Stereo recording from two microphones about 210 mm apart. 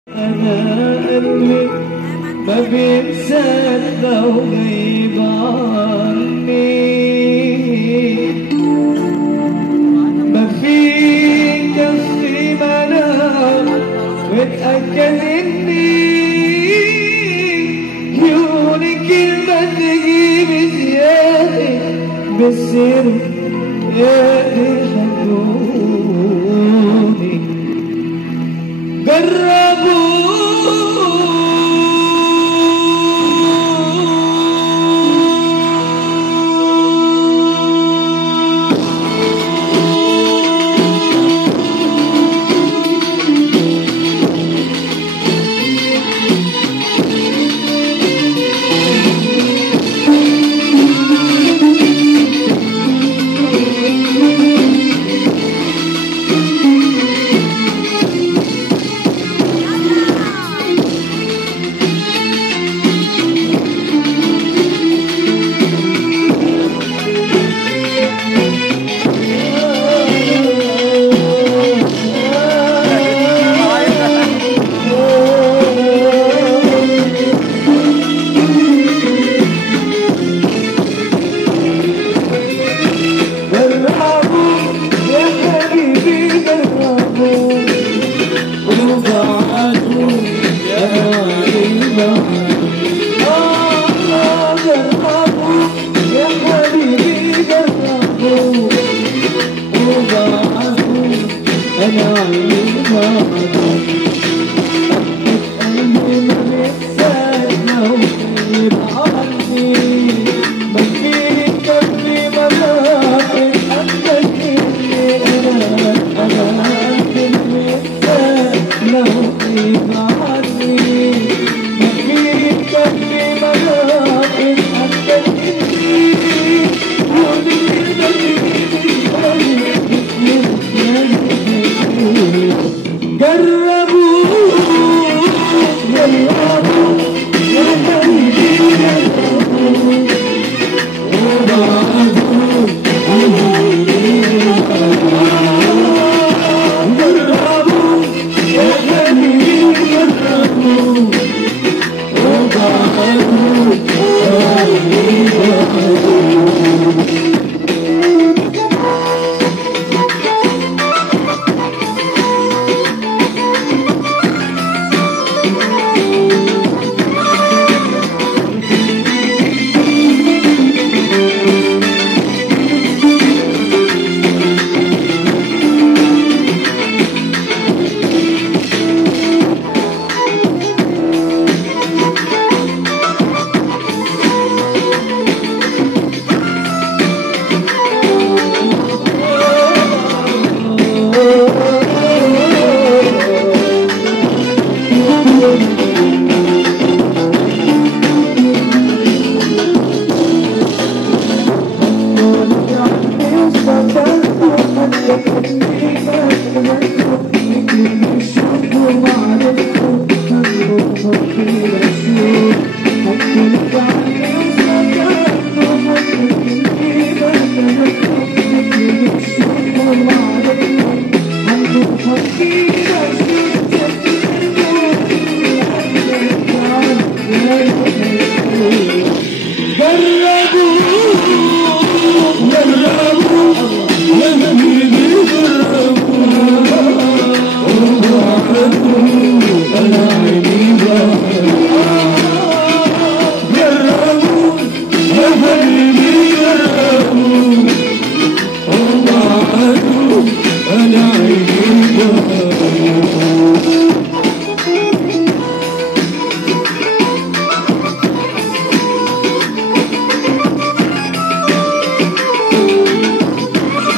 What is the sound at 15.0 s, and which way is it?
Music, 40° left (ahead or behind).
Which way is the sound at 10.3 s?
40° left (ahead or behind).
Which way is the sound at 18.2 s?
45° left (ahead or behind).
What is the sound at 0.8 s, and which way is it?
Music, 40° left (ahead or behind).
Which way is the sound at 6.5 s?
40° left (ahead or behind).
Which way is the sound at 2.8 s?
45° left (ahead or behind).